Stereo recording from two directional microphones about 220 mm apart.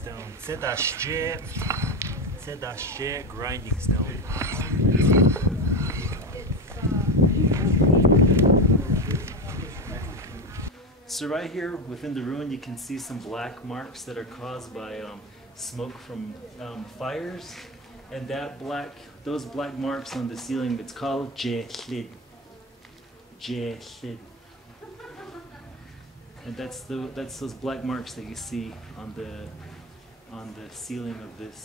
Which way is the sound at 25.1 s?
Centre (ahead or behind).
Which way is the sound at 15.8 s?
Centre (ahead or behind).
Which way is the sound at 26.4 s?
Centre (ahead or behind).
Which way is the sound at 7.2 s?
65° right (ahead or behind).